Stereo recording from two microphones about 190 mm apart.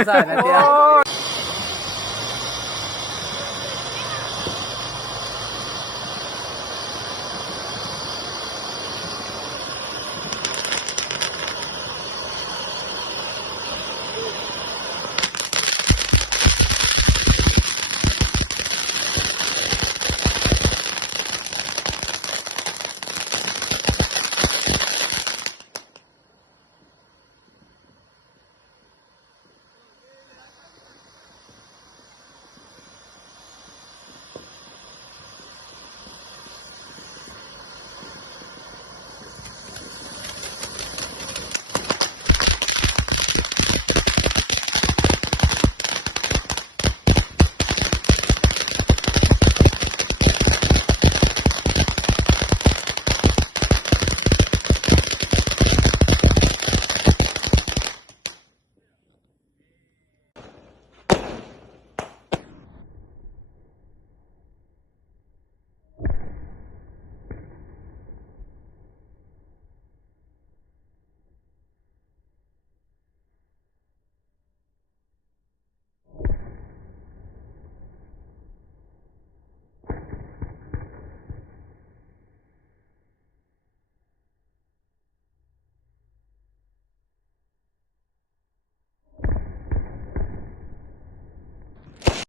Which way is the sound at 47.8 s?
25° right (ahead or behind).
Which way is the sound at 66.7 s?
60° right (ahead or behind).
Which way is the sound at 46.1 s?
25° right (ahead or behind).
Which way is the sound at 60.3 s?
Centre (ahead or behind).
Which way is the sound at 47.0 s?
25° right (ahead or behind).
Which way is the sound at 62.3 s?
10° right (ahead or behind).